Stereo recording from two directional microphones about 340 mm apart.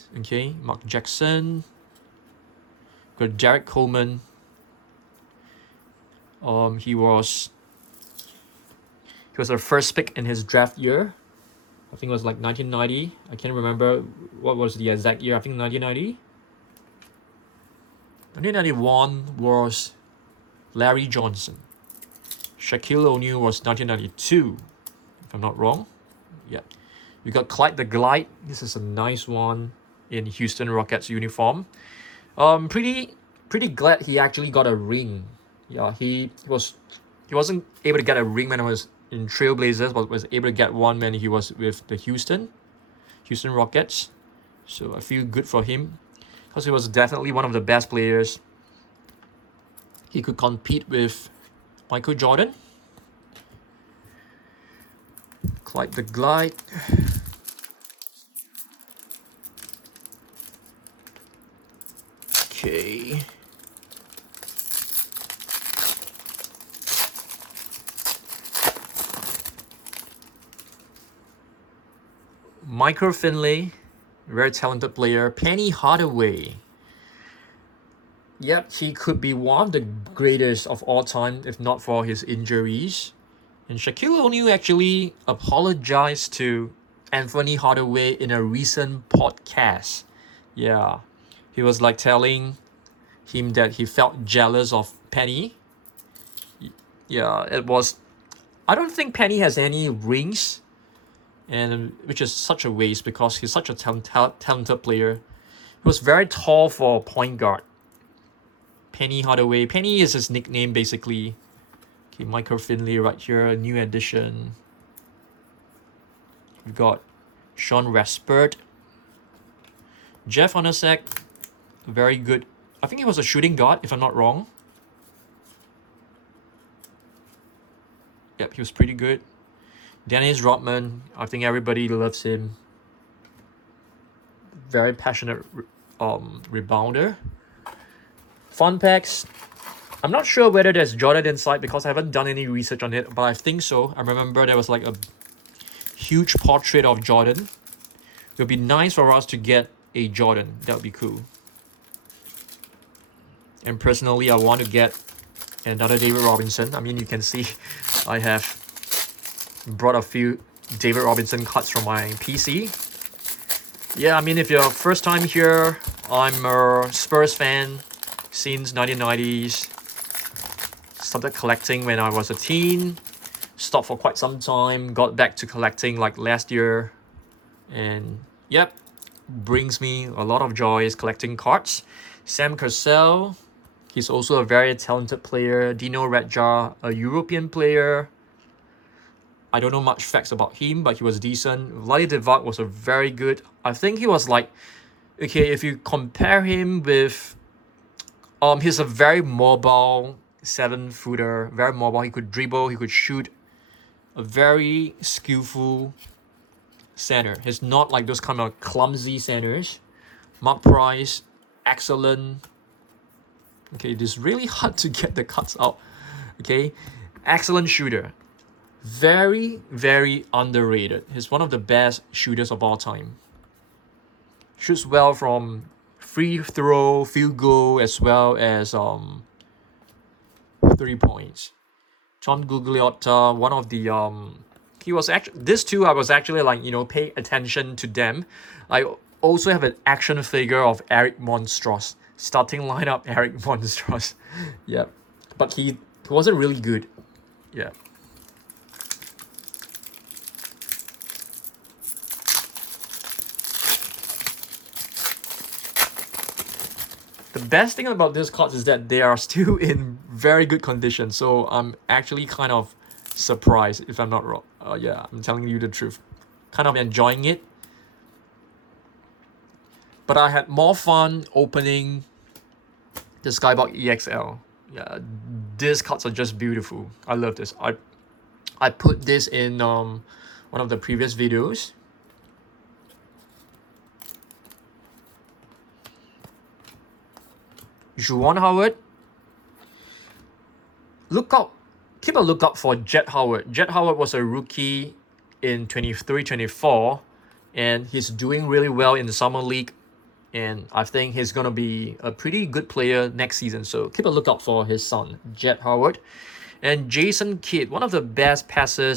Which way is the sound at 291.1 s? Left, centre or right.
Centre.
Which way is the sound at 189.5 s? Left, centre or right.
Centre.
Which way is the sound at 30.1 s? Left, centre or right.
Centre.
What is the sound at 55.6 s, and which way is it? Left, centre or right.
Speech, centre.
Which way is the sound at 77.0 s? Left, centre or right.
Centre.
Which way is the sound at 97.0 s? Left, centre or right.
Centre.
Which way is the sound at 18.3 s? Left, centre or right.
Centre.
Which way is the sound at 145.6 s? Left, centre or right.
Centre.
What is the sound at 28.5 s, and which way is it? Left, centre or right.
Speech, centre.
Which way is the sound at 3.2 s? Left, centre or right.
Centre.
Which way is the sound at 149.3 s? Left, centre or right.
Right.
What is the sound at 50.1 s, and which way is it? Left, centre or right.
Speech, centre.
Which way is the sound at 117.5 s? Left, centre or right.
Right.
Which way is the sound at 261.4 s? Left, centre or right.
Centre.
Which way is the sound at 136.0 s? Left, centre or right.
Centre.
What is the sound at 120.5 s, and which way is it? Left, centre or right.
Speech, right.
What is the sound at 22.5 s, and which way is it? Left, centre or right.
Speech, centre.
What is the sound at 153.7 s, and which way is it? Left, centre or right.
Speech, right.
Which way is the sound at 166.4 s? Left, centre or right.
Centre.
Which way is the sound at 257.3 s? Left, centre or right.
Centre.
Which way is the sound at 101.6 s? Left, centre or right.
Centre.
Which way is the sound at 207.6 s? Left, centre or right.
Centre.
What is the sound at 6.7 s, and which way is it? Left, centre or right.
Speech, right.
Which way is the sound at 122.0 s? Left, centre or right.
Right.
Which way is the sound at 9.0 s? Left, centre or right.
Centre.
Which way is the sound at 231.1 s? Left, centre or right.
Centre.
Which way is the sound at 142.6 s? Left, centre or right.
Centre.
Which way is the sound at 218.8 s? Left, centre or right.
Centre.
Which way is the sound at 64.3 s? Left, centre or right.
Centre.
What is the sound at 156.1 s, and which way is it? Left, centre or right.
Speech, centre.